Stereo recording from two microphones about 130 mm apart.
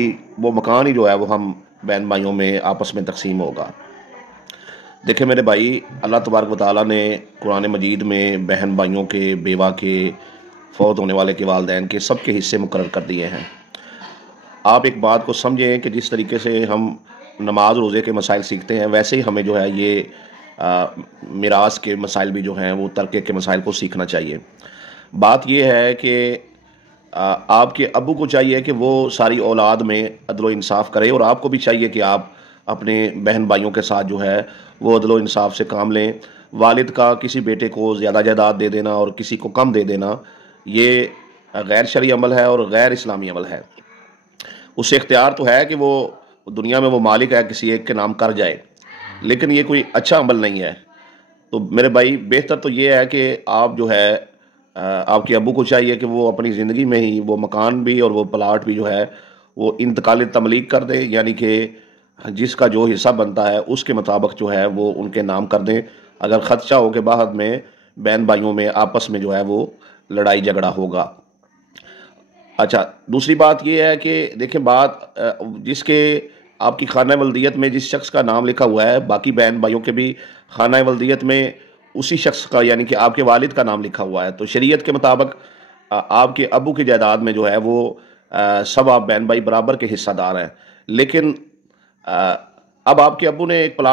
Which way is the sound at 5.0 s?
40° right (ahead or behind).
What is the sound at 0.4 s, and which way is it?
A man's voice, 45° right (ahead or behind).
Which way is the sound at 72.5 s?
45° right (ahead or behind).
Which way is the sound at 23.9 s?
40° right (ahead or behind).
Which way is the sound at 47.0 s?
40° right (ahead or behind).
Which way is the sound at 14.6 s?
40° right (ahead or behind).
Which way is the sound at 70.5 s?
45° right (ahead or behind).